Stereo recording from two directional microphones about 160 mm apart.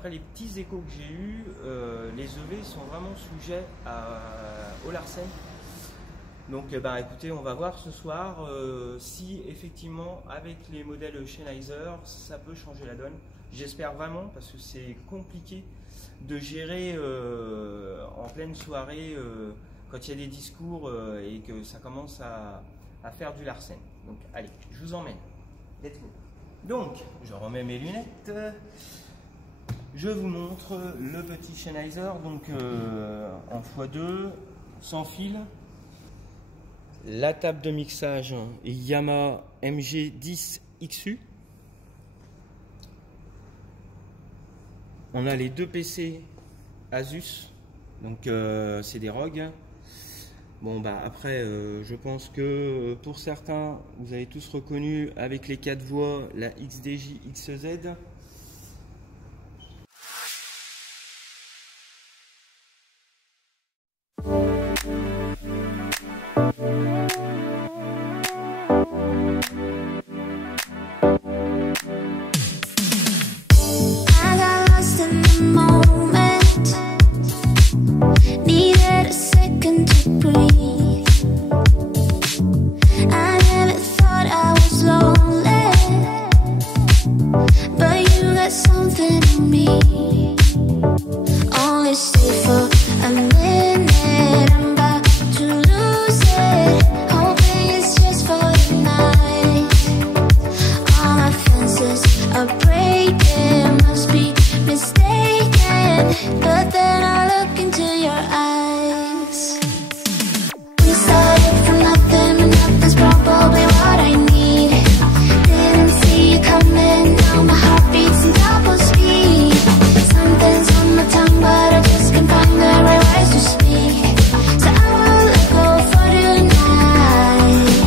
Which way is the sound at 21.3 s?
5° left (ahead or behind).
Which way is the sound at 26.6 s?
5° right (ahead or behind).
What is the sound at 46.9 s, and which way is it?
A man's voice, 90° right.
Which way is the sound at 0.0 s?
5° left (ahead or behind).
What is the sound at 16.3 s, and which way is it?
Mantra, 5° left (ahead or behind).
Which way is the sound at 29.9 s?
15° right (ahead or behind).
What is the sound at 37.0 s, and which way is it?
Speech, 30° right (ahead or behind).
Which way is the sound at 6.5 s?
5° left (ahead or behind).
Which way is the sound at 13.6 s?
5° left (ahead or behind).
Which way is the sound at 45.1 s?
80° right.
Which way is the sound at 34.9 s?
35° right (ahead or behind).